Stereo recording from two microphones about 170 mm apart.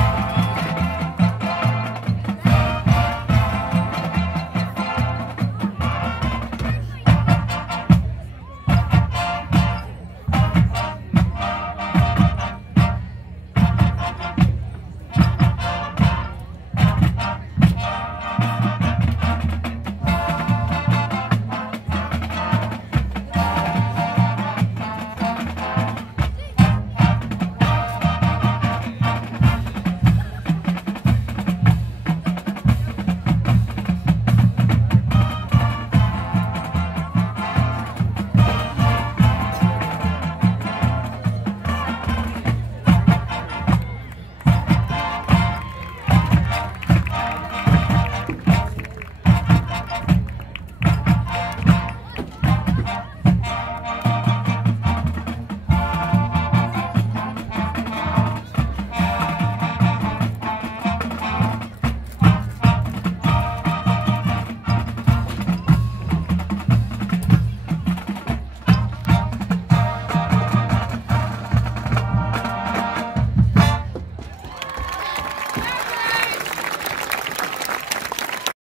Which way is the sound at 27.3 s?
5° left (ahead or behind).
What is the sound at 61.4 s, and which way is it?
Music, 10° left (ahead or behind).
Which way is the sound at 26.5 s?
30° left (ahead or behind).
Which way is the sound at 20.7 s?
30° left (ahead or behind).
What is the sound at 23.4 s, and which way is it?
Music, 30° left (ahead or behind).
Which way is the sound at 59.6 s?
35° left (ahead or behind).